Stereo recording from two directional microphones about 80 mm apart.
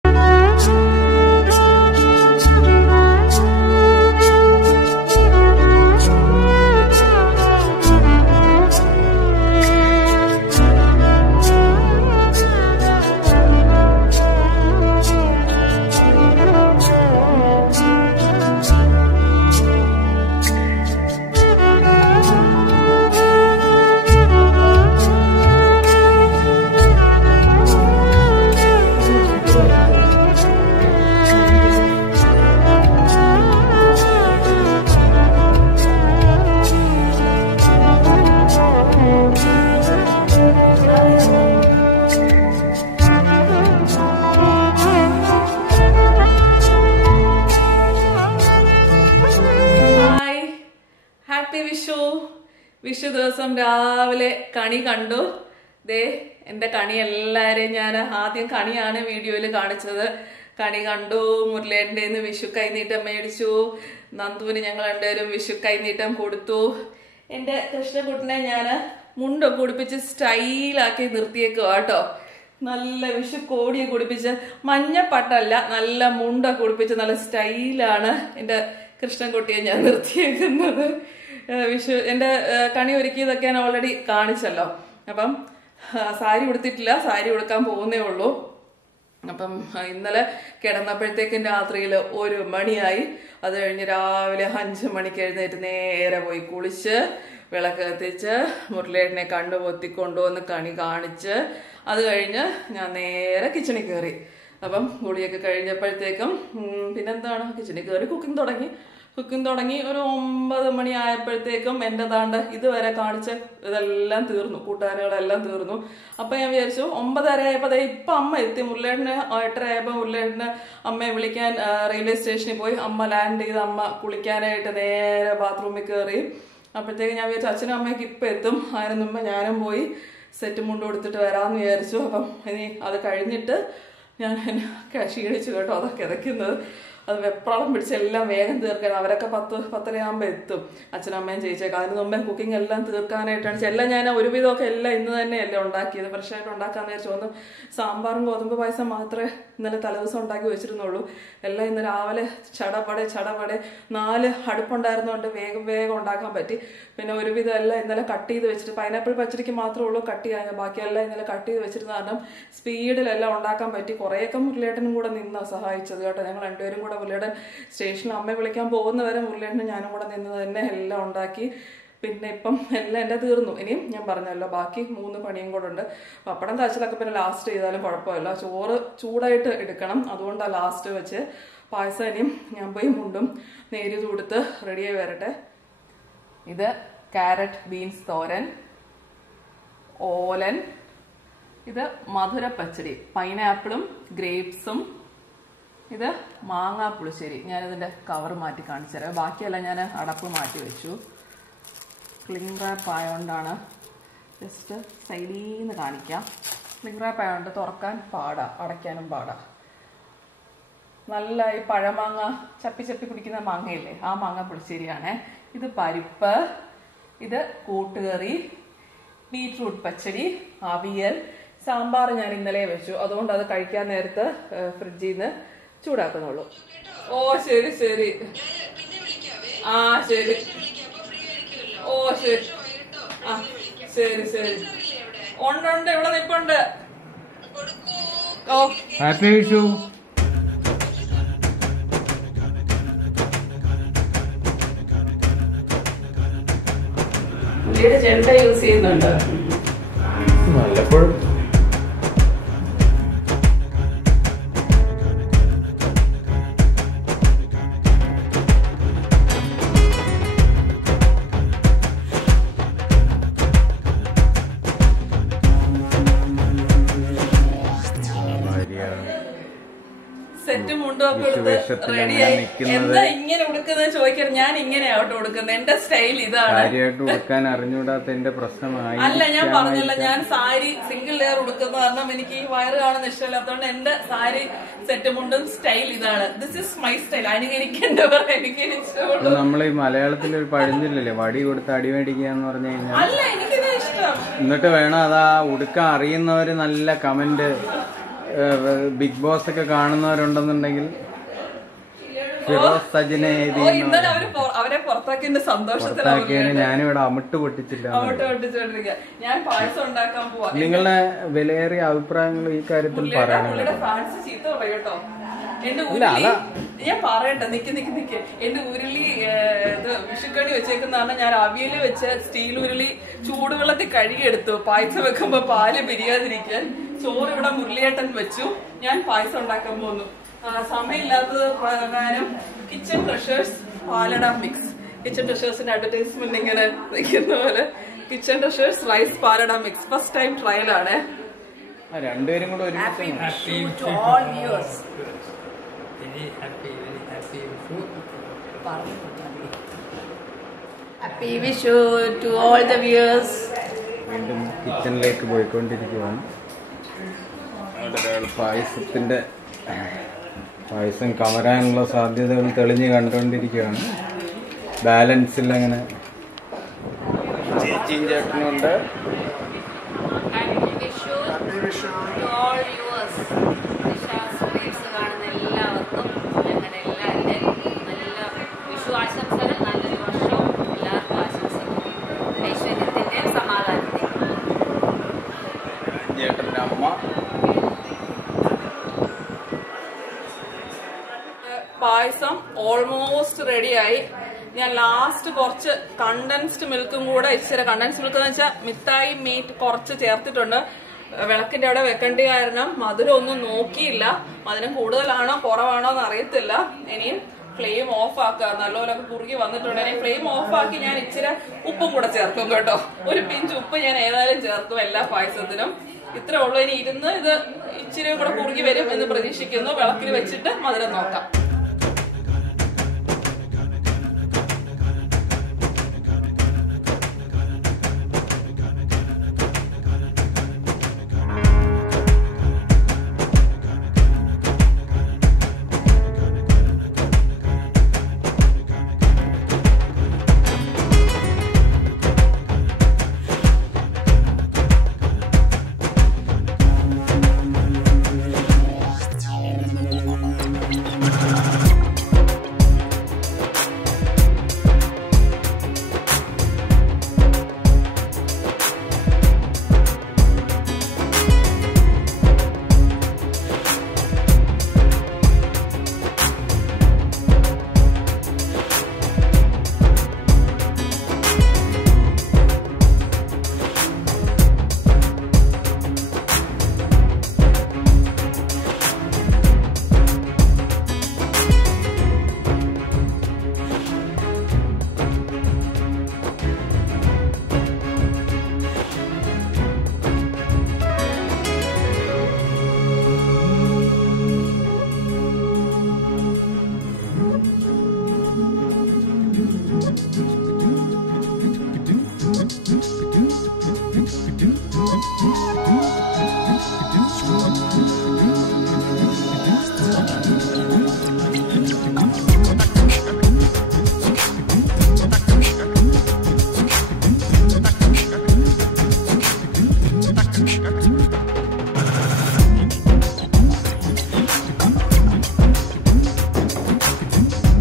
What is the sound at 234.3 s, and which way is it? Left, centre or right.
A woman's voice, right.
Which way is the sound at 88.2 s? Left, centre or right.
Centre.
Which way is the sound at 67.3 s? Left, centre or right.
Left.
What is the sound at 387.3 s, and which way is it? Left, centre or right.
Vehicle, left.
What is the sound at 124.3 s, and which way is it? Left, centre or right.
Speech, centre.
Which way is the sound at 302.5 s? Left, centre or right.
Centre.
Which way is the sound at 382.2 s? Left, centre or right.
Centre.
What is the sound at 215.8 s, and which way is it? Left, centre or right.
A woman's voice, left.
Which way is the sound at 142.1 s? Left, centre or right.
Centre.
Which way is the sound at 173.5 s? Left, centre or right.
Centre.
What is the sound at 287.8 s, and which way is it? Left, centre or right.
A woman's voice, centre.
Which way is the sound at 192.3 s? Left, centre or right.
Left.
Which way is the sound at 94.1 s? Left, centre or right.
Centre.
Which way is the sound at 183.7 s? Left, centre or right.
Centre.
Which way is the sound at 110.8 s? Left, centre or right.
Centre.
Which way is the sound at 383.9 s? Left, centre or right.
Centre.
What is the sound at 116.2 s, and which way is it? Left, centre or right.
A woman's voice, right.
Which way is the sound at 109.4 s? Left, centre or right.
Centre.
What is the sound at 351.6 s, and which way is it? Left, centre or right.
A woman's voice, centre.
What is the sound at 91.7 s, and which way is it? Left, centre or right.
A woman's voice, centre.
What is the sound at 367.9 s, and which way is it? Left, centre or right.
A man's voice, centre.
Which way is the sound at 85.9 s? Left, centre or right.
Centre.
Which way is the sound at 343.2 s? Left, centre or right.
Centre.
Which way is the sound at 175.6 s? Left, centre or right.
Centre.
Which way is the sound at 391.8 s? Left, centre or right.
Left.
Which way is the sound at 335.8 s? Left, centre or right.
Left.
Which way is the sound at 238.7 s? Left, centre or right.
Right.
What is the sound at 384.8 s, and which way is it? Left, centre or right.
Wind noise, centre.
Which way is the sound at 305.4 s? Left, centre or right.
Left.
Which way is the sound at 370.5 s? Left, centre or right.
Centre.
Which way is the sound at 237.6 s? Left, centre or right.
Centre.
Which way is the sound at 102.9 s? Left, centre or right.
Right.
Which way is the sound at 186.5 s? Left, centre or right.
Left.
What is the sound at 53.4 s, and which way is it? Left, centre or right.
A woman's voice, centre.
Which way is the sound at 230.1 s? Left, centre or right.
Centre.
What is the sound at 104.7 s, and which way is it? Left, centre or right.
A woman's voice, centre.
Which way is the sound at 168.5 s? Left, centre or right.
Left.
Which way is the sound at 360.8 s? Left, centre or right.
Left.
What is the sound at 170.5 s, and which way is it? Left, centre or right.
Speech, centre.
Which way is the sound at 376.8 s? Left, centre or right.
Centre.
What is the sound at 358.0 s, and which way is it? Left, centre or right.
A woman's voice, left.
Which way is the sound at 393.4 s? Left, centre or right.
Left.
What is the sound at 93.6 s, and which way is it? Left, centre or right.
A woman's voice, centre.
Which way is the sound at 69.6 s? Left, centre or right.
Centre.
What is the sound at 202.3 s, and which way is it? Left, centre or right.
Speech, left.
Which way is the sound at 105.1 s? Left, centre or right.
Centre.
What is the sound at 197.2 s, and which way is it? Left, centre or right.
Speech, centre.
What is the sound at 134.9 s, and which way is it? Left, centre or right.
A woman's voice, right.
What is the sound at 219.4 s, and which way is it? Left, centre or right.
A woman's voice, left.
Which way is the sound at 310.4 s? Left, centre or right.
Centre.